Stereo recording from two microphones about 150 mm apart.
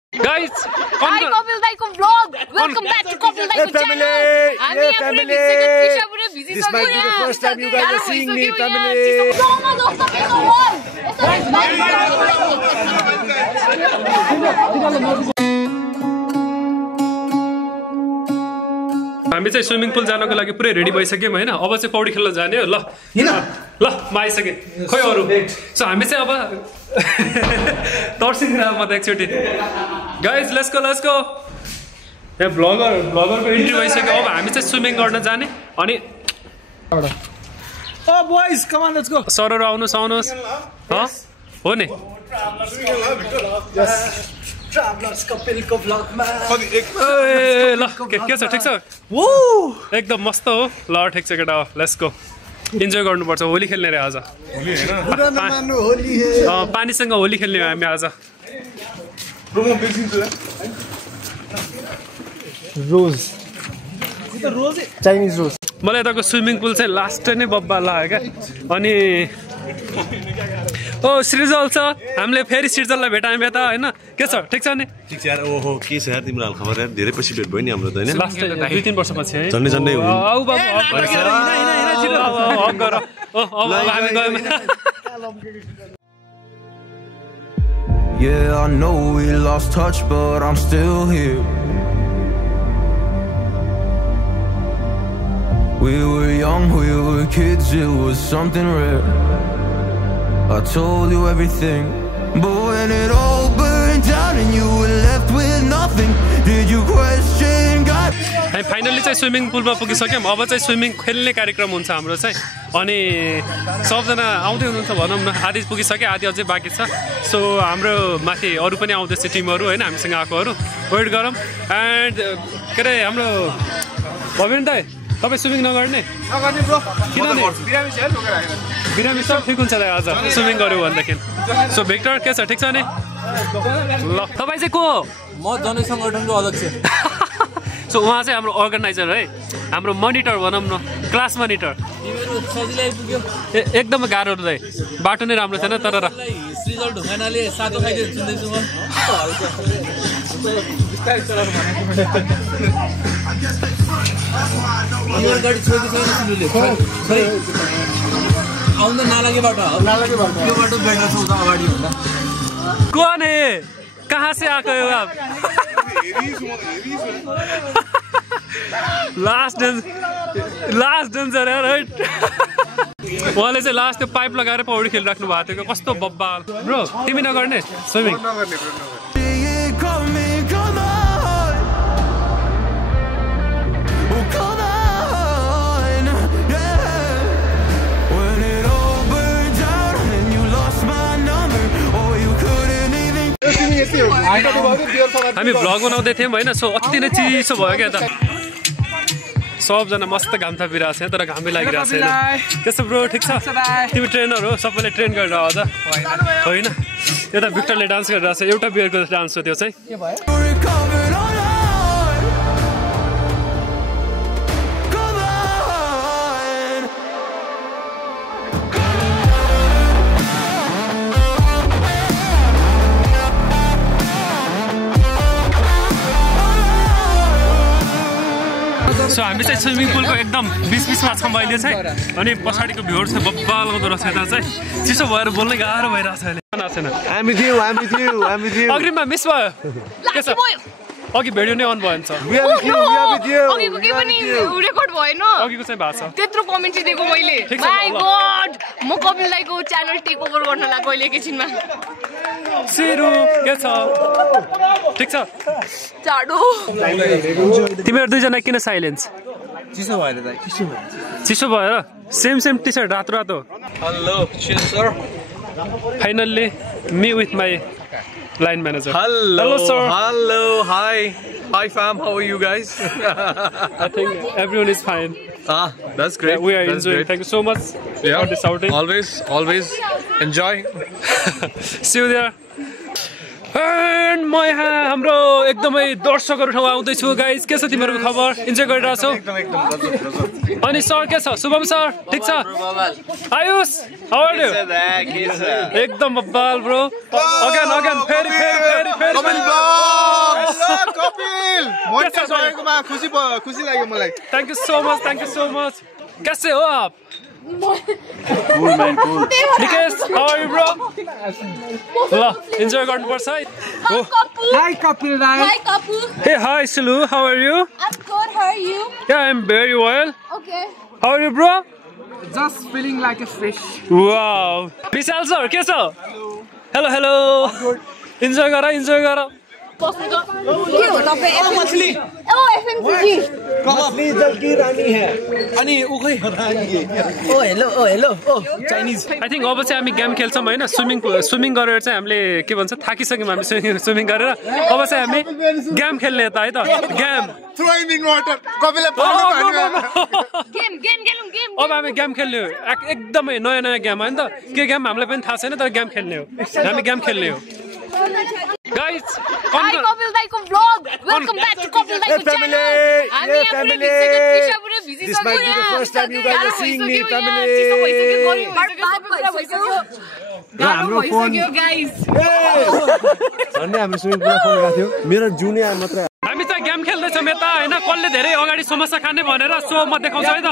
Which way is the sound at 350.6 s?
60° right (ahead or behind).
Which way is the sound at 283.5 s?
Centre (ahead or behind).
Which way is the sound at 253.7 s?
55° left (ahead or behind).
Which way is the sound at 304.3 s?
5° left (ahead or behind).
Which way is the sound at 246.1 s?
15° right (ahead or behind).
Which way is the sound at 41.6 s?
10° right (ahead or behind).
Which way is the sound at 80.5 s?
55° left (ahead or behind).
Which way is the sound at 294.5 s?
30° right (ahead or behind).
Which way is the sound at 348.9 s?
5° left (ahead or behind).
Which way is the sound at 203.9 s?
10° left (ahead or behind).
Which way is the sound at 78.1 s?
15° left (ahead or behind).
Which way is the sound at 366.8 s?
25° right (ahead or behind).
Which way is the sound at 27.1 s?
15° right (ahead or behind).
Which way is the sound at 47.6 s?
5° left (ahead or behind).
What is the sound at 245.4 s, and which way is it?
A man's voice, 10° left (ahead or behind).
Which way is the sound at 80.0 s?
15° left (ahead or behind).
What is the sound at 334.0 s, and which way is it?
A man's voice, 50° left (ahead or behind).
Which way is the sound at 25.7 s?
5° right (ahead or behind).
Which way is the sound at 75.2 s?
85° right.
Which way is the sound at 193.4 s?
70° left (ahead or behind).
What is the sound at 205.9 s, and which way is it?
Speech, 35° right (ahead or behind).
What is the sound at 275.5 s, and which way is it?
Speech, 20° right (ahead or behind).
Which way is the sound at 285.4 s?
5° left (ahead or behind).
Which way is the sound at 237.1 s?
40° right (ahead or behind).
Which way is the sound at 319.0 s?
10° right (ahead or behind).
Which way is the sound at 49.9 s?
10° left (ahead or behind).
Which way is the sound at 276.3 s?
15° left (ahead or behind).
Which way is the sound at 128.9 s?
20° left (ahead or behind).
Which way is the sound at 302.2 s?
40° right (ahead or behind).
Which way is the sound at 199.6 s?
10° left (ahead or behind).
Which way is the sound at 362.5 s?
10° left (ahead or behind).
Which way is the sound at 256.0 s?
30° right (ahead or behind).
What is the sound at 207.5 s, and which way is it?
Speech, 40° right (ahead or behind).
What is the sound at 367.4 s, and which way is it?
Speech, 15° left (ahead or behind).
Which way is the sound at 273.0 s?
15° right (ahead or behind).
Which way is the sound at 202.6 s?
15° left (ahead or behind).